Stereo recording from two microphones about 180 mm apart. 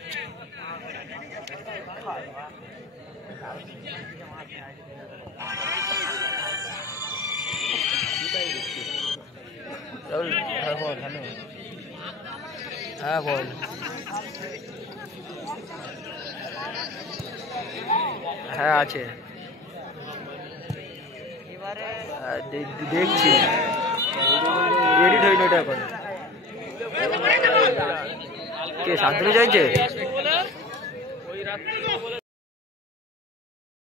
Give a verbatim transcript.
Rồi, hai bol kan ni. Hai bol. Hai আছে। এবারে দেখছি। এডিট হইলো এটা এখন। কে শান্তনু যাইছে? ওই রাত্রে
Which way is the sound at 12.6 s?
Centre (ahead or behind).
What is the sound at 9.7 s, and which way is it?
Chatter, 20° left (ahead or behind).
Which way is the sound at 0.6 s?
80° right.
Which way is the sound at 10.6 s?
15° left (ahead or behind).